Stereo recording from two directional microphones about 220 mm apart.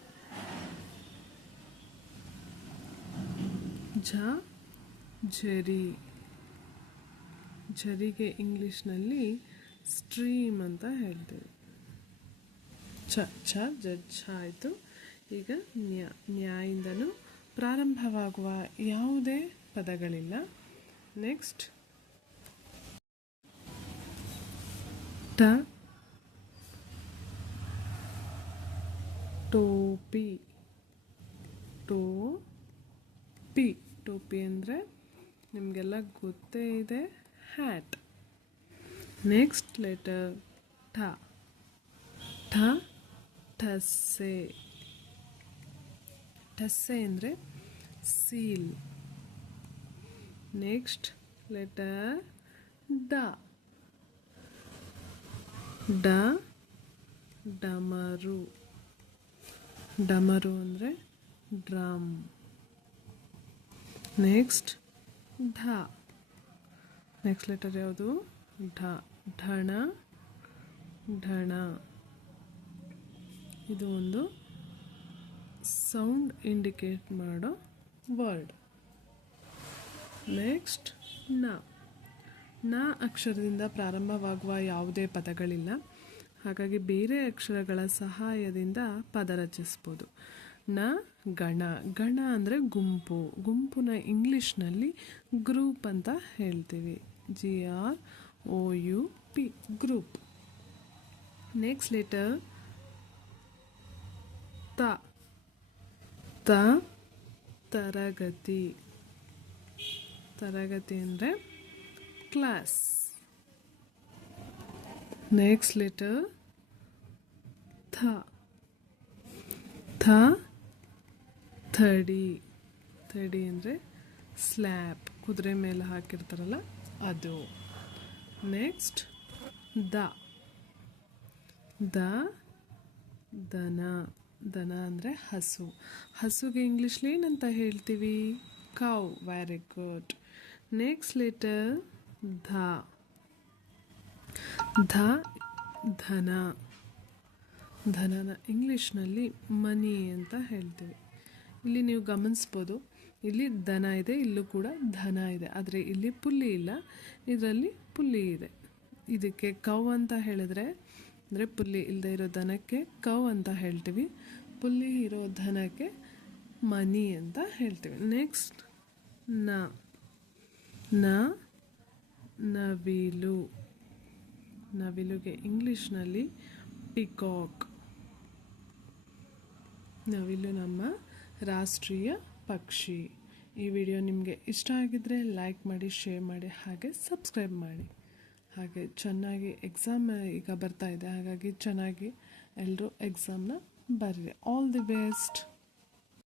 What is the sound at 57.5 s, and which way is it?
Speech, 50° left (ahead or behind).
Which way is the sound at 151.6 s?
50° left (ahead or behind).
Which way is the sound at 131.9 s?
50° left (ahead or behind).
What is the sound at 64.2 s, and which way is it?
Speech, 55° left (ahead or behind).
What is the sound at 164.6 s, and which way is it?
Speech, 35° left (ahead or behind).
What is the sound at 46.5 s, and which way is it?
Speech, 50° left (ahead or behind).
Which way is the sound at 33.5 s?
45° left (ahead or behind).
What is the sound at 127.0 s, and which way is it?
Speech, 35° left (ahead or behind).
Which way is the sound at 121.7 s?
55° left (ahead or behind).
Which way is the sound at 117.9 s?
55° left (ahead or behind).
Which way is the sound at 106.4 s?
50° left (ahead or behind).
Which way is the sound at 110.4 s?
50° left (ahead or behind).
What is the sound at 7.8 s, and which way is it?
Speech, 55° left (ahead or behind).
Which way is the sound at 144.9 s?
55° left (ahead or behind).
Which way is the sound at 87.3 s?
55° left (ahead or behind).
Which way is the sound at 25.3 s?
55° left (ahead or behind).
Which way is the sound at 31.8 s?
50° left (ahead or behind).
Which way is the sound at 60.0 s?
50° left (ahead or behind).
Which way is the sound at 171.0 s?
50° left (ahead or behind).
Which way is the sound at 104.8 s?
50° left (ahead or behind).